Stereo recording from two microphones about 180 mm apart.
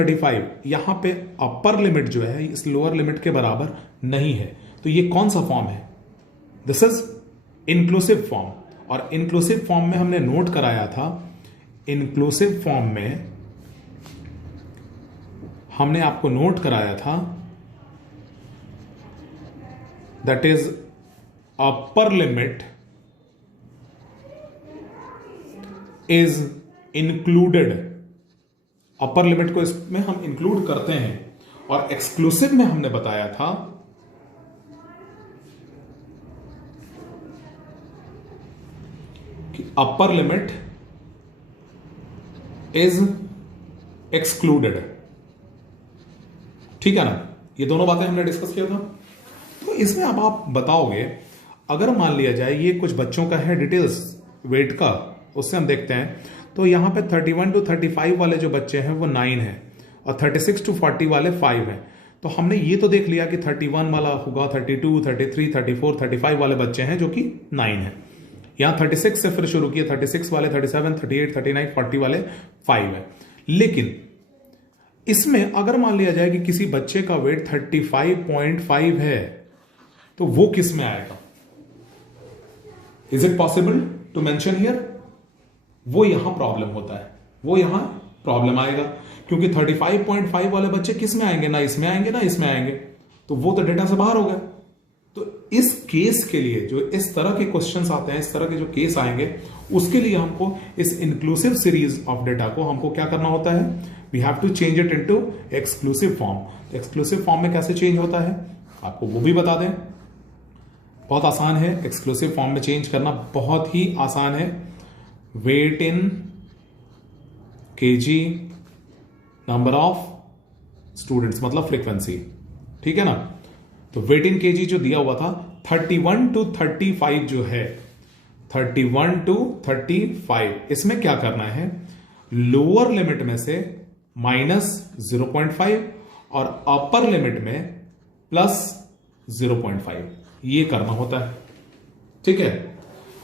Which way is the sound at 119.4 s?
40° left (ahead or behind).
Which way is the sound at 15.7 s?
45° left (ahead or behind).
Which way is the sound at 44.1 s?
35° left (ahead or behind).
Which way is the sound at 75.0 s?
45° left (ahead or behind).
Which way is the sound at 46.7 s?
35° left (ahead or behind).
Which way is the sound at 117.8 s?
40° left (ahead or behind).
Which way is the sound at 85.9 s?
40° left (ahead or behind).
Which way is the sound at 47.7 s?
40° left (ahead or behind).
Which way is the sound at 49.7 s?
40° left (ahead or behind).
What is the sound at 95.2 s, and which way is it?
Burping, 35° left (ahead or behind).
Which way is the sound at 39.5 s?
35° left (ahead or behind).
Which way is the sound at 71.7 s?
45° left (ahead or behind).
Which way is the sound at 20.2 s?
45° left (ahead or behind).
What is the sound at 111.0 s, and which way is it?
Speech, 40° left (ahead or behind).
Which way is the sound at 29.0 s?
45° left (ahead or behind).